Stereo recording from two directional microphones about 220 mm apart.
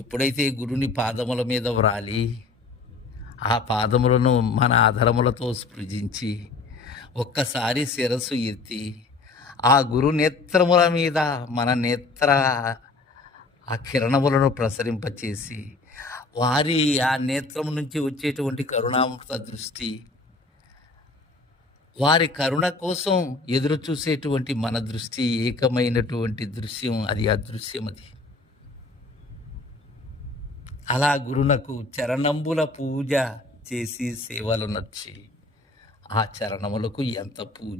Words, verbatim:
ఎప్పుడైతే గురుని పాదముల మీద వ్రాలి ఆ పాదములను మన ఆధరములతో స్పృశించి ఒక్కసారి శిరస్సు ఎత్తి ఆ గురు నేత్రముల మీద మన నేత్ర ఆ కిరణములను ప్రసరింపచేసి వారి ఆ నేత్రము నుంచి వచ్చేటువంటి కరుణామృత దృష్టి, వారి కరుణ కోసం ఎదురు చూసేటువంటి మన దృష్టి ఏకమైనటువంటి దృశ్యం, అది అదృశ్యం. అది అలా గురునకు చరణంబుల పూజ చేసి సేవలు నచ్చి ఆ చరణములకు ఎంత పూజ.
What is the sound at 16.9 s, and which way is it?
A man's voice, 5° left (ahead or behind).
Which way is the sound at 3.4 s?
20° left (ahead or behind).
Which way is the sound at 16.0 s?
10° left (ahead or behind).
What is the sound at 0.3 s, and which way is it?
Speech, 5° right (ahead or behind).